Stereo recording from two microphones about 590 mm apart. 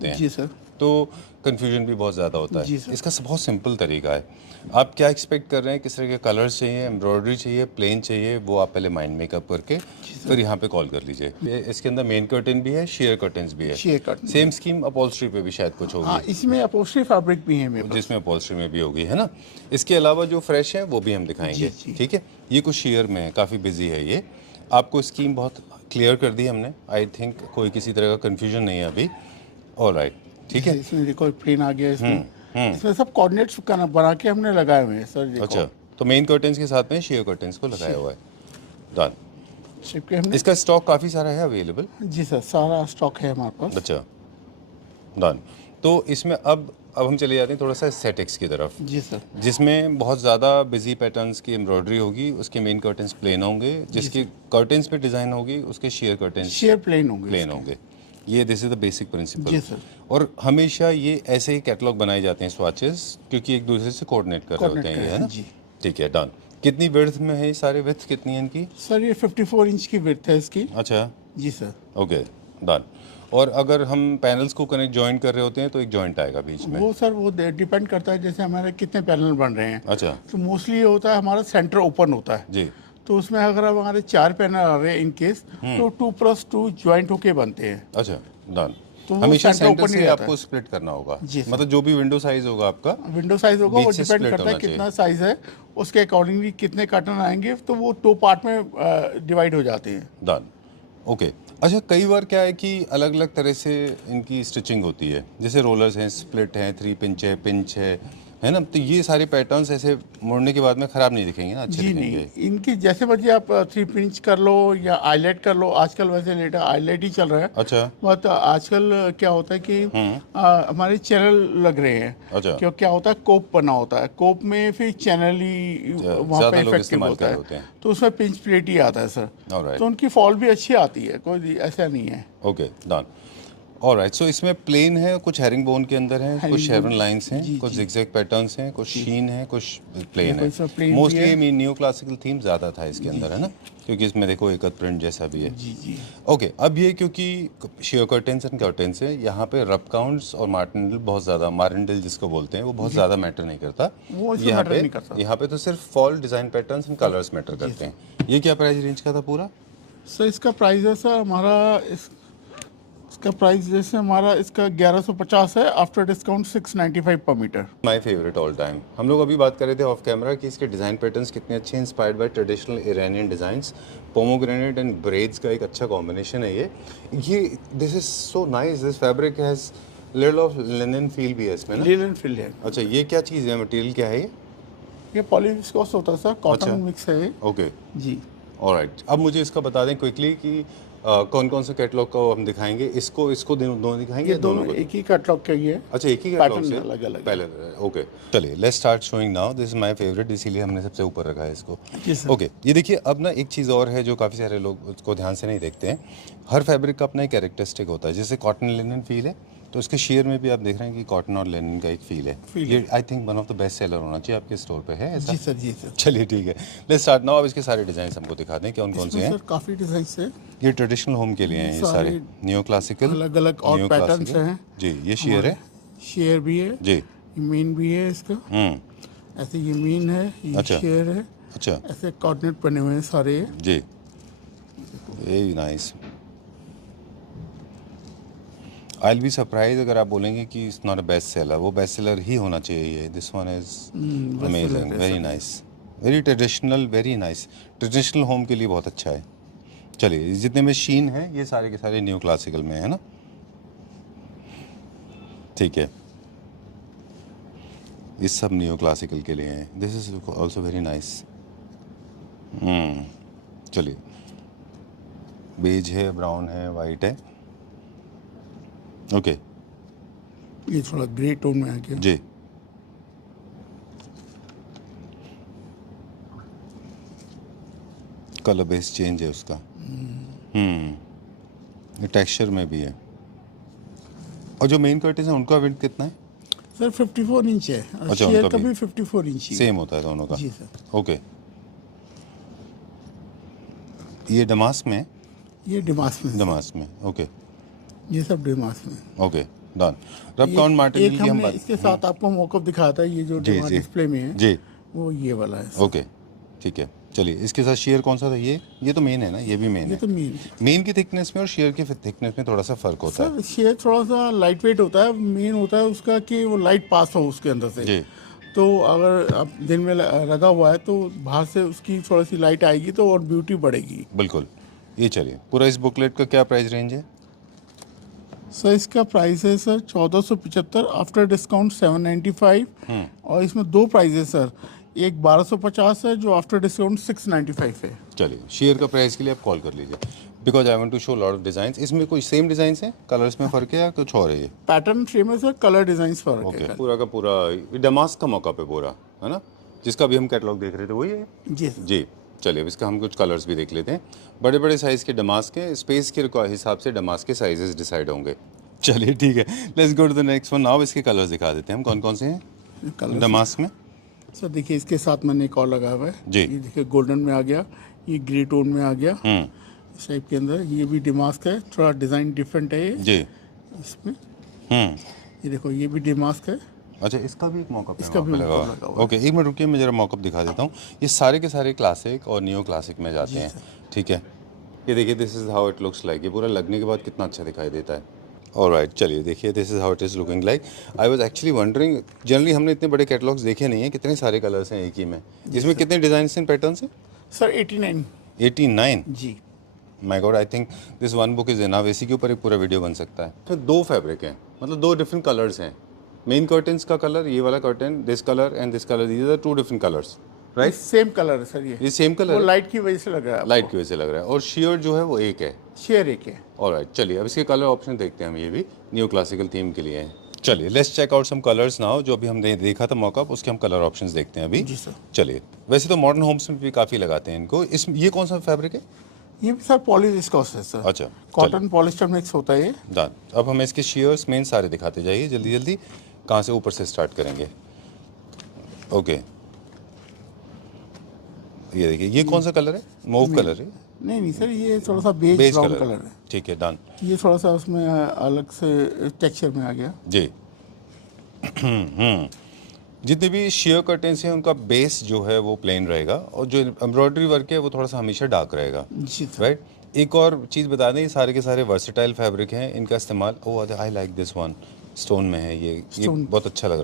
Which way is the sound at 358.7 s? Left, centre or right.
Right.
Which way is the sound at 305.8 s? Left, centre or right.
Right.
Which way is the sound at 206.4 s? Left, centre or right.
Right.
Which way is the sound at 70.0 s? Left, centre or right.
Left.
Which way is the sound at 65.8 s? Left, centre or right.
Right.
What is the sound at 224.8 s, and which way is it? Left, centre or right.
Speech, right.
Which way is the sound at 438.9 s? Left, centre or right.
Right.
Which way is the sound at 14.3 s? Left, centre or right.
Right.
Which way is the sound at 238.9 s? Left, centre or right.
Right.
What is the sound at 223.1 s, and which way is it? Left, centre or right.
Speech, left.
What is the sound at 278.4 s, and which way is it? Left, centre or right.
Speech, right.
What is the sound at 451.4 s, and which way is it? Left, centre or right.
A man's voice, right.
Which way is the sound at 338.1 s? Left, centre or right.
Right.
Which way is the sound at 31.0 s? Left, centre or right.
Left.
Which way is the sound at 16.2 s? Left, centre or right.
Left.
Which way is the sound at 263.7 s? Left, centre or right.
Right.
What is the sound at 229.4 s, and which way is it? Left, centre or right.
Speech, left.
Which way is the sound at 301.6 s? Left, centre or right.
Left.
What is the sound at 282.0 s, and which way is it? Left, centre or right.
Speech, right.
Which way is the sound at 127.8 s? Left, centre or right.
Left.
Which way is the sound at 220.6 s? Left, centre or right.
Right.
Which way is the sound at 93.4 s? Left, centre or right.
Left.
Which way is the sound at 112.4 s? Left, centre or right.
Left.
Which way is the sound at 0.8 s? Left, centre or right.
Right.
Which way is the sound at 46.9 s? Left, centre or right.
Right.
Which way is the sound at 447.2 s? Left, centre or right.
Left.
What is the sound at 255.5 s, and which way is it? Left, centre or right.
Speech, right.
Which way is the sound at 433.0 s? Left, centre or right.
Right.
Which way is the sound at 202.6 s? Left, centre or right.
Right.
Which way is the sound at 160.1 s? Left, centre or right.
Left.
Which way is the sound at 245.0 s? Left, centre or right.
Right.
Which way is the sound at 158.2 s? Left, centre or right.
Right.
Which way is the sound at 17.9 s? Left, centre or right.
Right.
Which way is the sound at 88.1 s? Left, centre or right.
Right.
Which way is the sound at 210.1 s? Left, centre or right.
Right.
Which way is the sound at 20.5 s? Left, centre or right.
Right.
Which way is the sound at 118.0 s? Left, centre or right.
Left.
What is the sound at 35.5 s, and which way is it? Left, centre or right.
Speech, right.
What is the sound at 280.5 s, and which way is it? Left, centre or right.
Speech, right.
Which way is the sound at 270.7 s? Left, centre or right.
Centre.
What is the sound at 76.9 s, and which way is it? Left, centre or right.
Speech, left.